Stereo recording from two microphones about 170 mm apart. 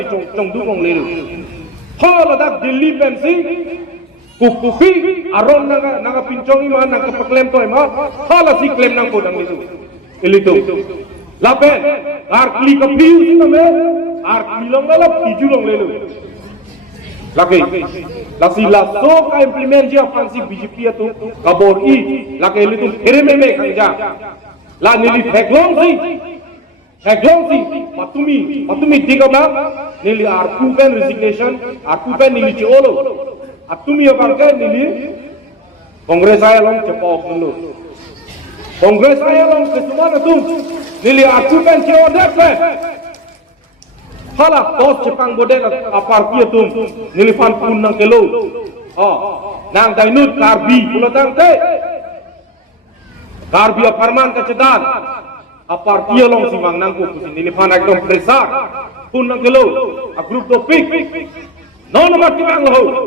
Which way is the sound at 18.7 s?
55° right (ahead or behind).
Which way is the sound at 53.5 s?
65° right (ahead or behind).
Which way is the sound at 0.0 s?
55° right (ahead or behind).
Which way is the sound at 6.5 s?
70° right (ahead or behind).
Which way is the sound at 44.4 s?
70° right (ahead or behind).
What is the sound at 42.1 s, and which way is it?
A man's voice, 55° right (ahead or behind).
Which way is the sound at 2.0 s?
60° right (ahead or behind).